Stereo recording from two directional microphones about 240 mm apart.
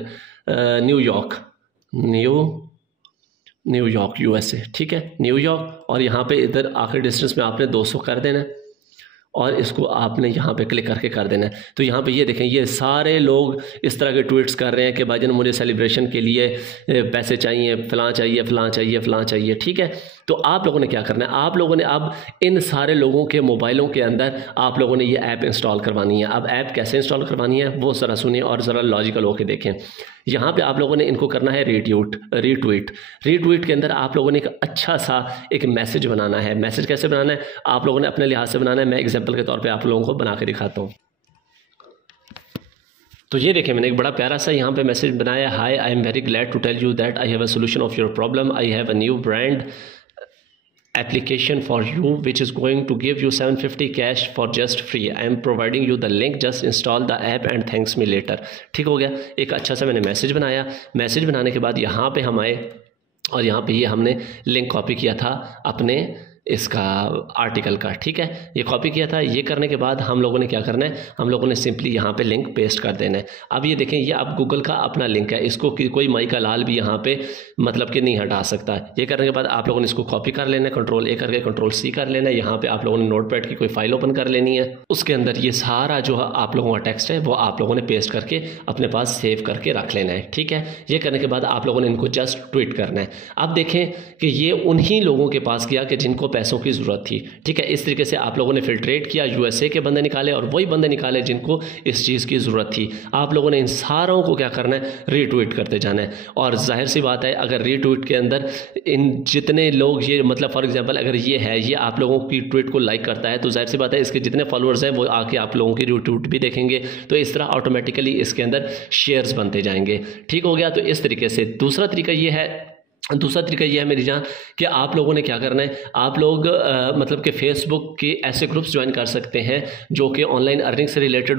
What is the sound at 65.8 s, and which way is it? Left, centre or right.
Speech, right.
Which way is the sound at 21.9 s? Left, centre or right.
Right.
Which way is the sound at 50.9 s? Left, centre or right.
Right.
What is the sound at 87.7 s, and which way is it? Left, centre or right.
Speech, right.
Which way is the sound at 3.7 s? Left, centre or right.
Right.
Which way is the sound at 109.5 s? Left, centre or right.
Right.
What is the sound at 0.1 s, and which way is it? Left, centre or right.
Speech, right.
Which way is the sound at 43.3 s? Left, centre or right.
Right.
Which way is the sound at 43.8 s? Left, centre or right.
Right.